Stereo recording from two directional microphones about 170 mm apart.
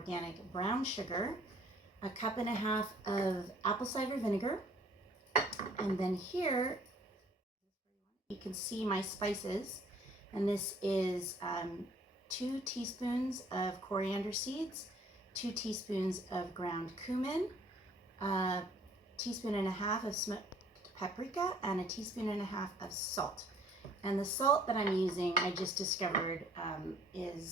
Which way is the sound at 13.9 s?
30° left (ahead or behind).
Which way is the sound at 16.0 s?
25° left (ahead or behind).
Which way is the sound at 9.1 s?
25° left (ahead or behind).